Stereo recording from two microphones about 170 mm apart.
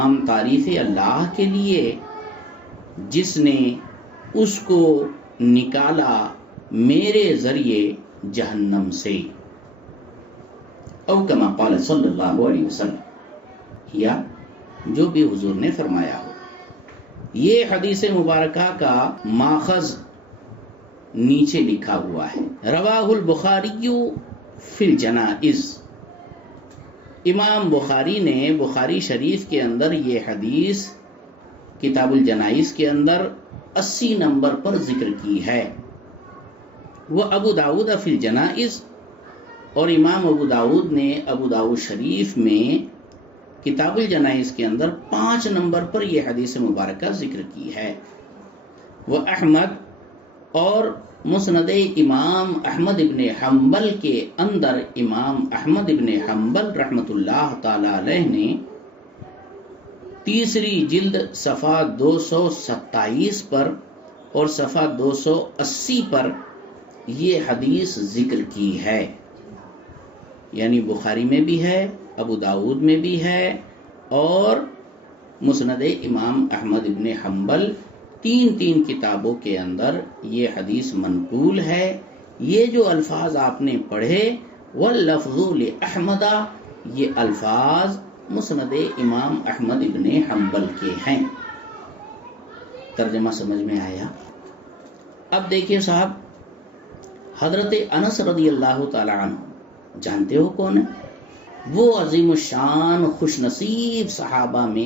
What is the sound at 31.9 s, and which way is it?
Speech, 55° left (ahead or behind).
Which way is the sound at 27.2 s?
55° left (ahead or behind).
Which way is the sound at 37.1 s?
55° left (ahead or behind).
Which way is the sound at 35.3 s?
55° left (ahead or behind).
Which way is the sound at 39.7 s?
50° left (ahead or behind).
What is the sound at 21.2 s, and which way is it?
Speech, 55° left (ahead or behind).